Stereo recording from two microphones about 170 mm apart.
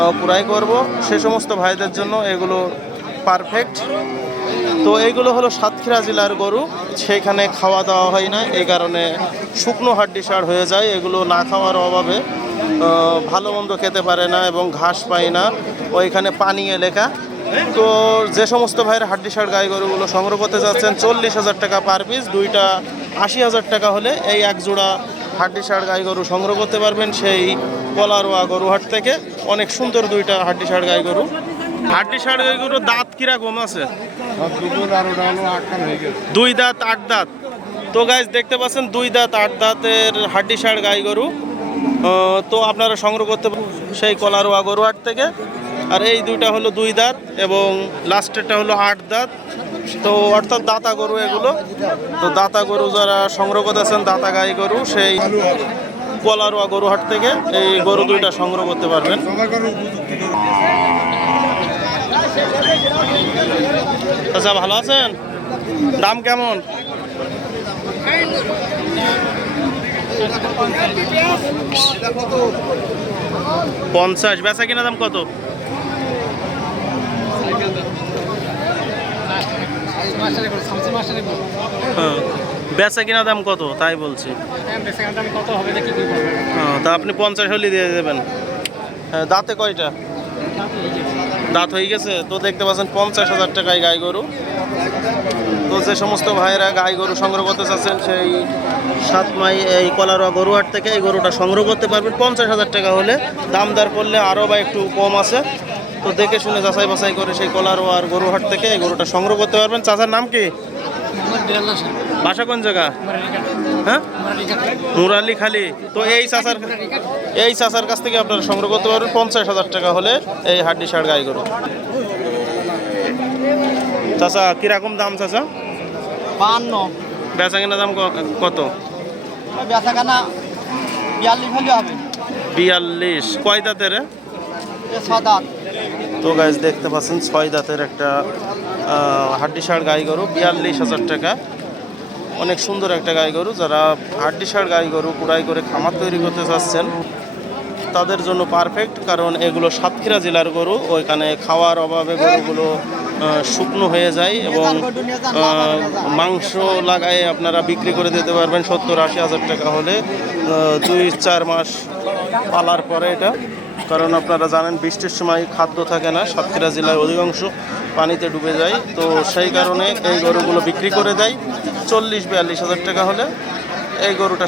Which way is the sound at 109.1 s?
Centre (ahead or behind).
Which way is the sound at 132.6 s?
5° right (ahead or behind).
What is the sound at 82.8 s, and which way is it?
Speech, 10° right (ahead or behind).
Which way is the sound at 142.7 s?
Centre (ahead or behind).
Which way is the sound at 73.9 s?
5° right (ahead or behind).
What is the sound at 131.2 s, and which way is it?
Speech, 30° right (ahead or behind).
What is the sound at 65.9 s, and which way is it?
Speech, 15° right (ahead or behind).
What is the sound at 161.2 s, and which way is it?
A man's voice, 5° left (ahead or behind).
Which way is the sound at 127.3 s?
5° right (ahead or behind).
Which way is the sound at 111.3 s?
30° right (ahead or behind).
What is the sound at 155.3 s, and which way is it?
A man's voice, 5° right (ahead or behind).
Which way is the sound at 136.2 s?
5° right (ahead or behind).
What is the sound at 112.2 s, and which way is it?
A man's voice, 10° right (ahead or behind).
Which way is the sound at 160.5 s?
15° left (ahead or behind).